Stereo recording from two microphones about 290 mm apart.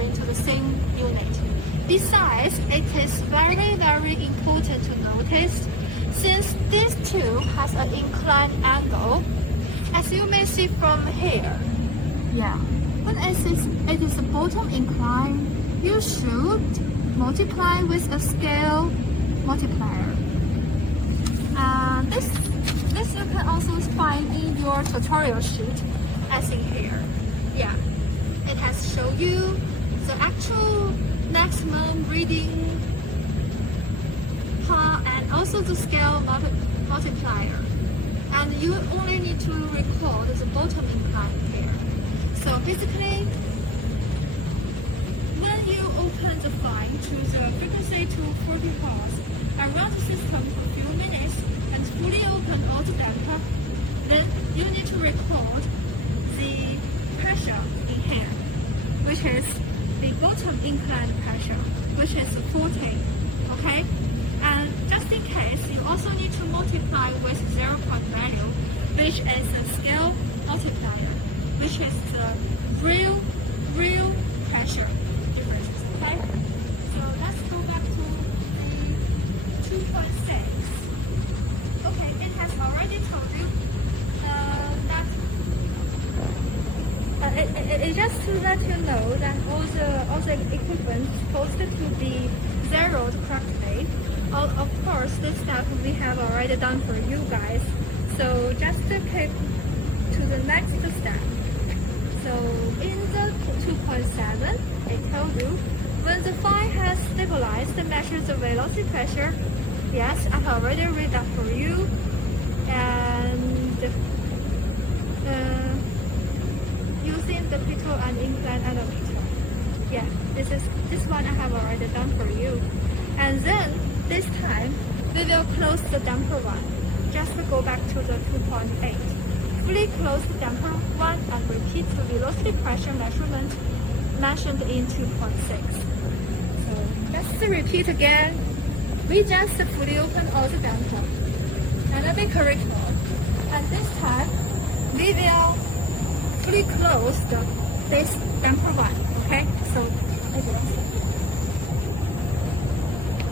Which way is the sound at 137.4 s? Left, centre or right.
Right.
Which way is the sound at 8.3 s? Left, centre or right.
Right.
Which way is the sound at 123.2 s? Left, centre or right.
Right.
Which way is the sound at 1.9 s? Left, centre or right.
Right.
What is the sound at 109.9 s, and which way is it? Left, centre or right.
Speech, right.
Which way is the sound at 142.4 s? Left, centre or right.
Right.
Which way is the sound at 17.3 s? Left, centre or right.
Centre.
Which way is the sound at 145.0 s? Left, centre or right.
Right.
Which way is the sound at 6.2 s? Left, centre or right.
Right.